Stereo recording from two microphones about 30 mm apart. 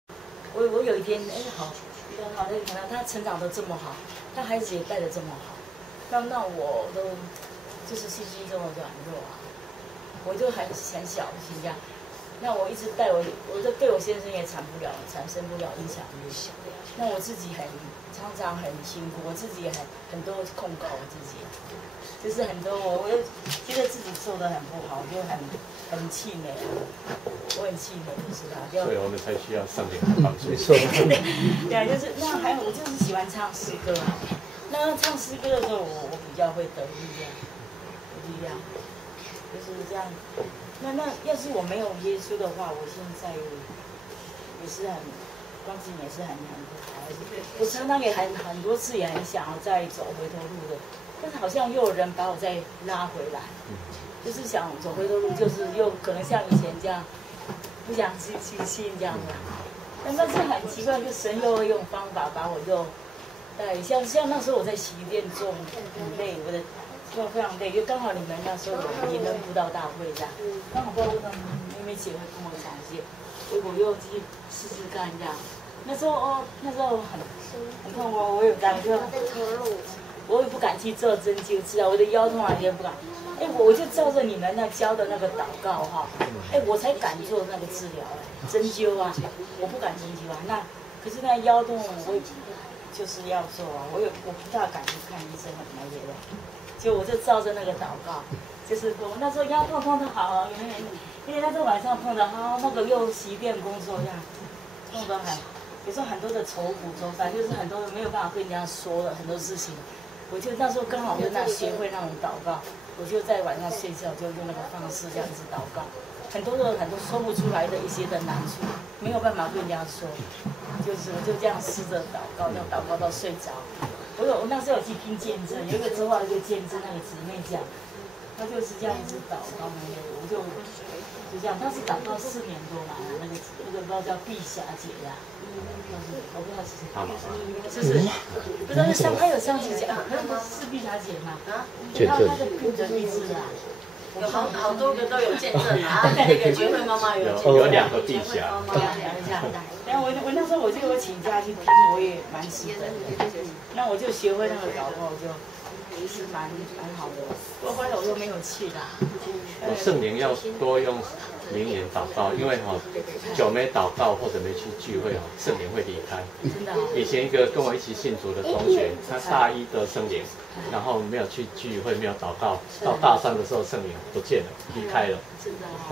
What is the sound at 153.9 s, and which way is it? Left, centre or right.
Speech, centre.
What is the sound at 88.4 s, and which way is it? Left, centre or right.
A woman's voice, centre.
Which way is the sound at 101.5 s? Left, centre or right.
Centre.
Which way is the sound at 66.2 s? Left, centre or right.
Centre.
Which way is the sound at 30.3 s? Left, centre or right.
Centre.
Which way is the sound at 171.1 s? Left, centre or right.
Centre.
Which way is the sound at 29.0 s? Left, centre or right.
Centre.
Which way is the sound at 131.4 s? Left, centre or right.
Centre.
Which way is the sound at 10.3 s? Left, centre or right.
Centre.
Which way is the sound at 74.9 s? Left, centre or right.
Centre.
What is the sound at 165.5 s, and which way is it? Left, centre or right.
Speech, centre.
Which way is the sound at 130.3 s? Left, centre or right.
Centre.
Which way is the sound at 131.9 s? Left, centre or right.
Centre.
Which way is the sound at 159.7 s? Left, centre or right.
Centre.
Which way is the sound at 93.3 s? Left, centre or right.
Centre.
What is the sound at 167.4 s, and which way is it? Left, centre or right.
Speech, centre.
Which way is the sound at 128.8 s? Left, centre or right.
Centre.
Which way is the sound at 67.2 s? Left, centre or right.
Centre.